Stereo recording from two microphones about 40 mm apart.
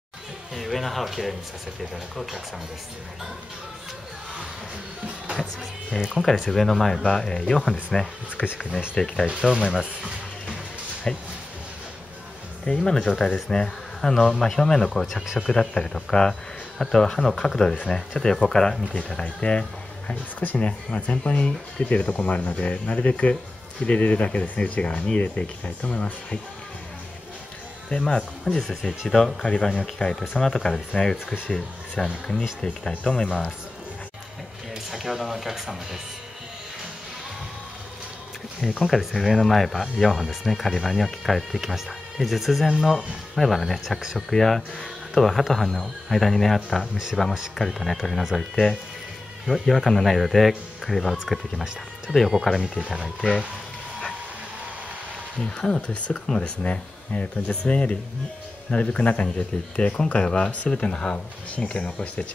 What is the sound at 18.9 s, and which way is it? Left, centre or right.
Speech, left.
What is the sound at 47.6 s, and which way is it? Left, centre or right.
Speech, centre.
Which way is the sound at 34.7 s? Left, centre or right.
Centre.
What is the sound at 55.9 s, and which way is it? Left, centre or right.
Speech, left.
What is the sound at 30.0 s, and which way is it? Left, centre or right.
Speech, left.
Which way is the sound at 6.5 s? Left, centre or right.
Centre.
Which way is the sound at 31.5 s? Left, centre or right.
Centre.